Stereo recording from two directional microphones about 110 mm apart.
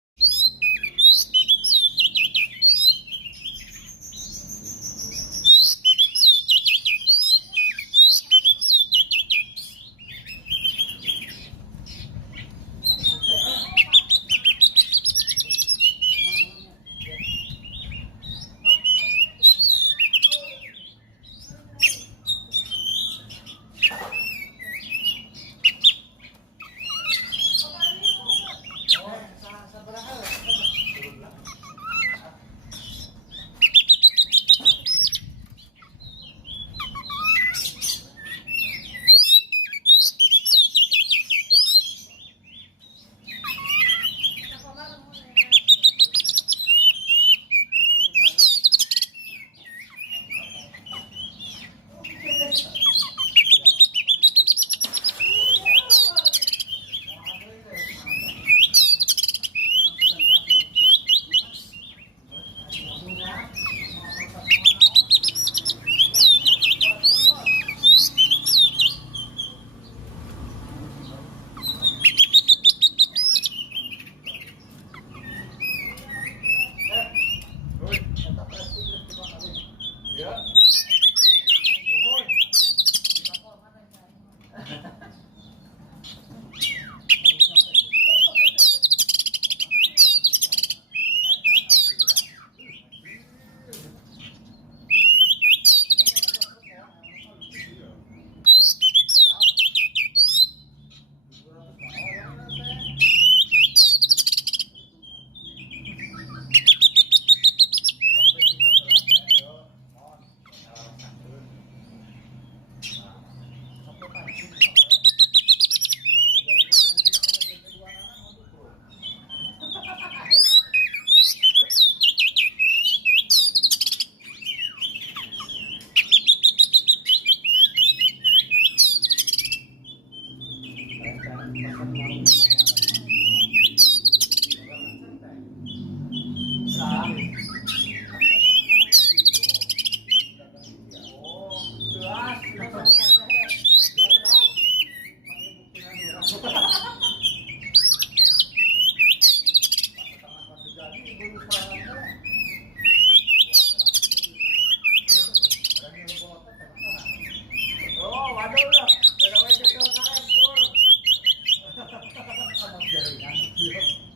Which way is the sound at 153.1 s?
15° right (ahead or behind).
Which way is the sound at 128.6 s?
15° right (ahead or behind).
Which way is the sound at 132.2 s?
15° right (ahead or behind).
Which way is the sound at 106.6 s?
50° right (ahead or behind).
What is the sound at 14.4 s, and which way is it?
Chirp, 15° right (ahead or behind).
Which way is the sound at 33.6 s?
15° right (ahead or behind).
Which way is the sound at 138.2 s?
10° right (ahead or behind).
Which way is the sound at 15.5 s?
15° right (ahead or behind).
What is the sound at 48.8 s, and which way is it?
Bird, 55° right (ahead or behind).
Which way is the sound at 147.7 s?
15° right (ahead or behind).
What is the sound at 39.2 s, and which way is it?
Bird, 35° left (ahead or behind).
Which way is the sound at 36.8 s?
30° left (ahead or behind).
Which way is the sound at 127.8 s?
15° right (ahead or behind).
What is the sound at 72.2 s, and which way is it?
Chirp, 50° right (ahead or behind).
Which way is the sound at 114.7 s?
40° right (ahead or behind).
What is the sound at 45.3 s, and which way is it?
Chirp, 50° right (ahead or behind).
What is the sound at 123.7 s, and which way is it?
Bird, 5° left (ahead or behind).